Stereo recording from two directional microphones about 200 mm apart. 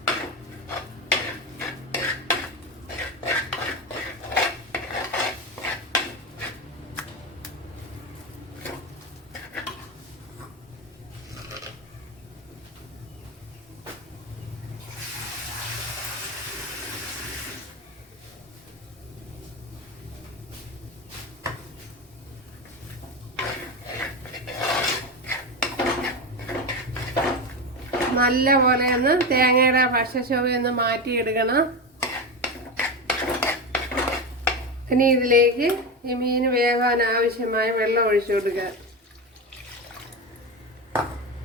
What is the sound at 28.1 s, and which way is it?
Speech, 50° right (ahead or behind).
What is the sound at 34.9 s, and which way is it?
Speech, 45° right (ahead or behind).